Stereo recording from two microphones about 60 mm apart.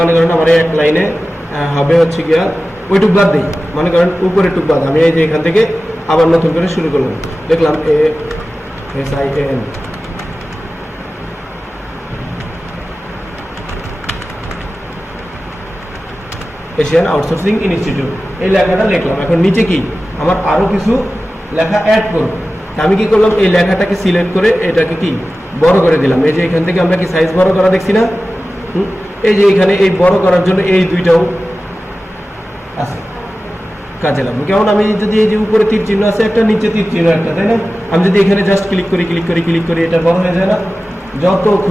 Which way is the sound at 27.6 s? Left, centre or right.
Centre.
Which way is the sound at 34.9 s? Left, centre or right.
Left.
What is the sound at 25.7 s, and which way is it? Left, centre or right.
A man's voice, left.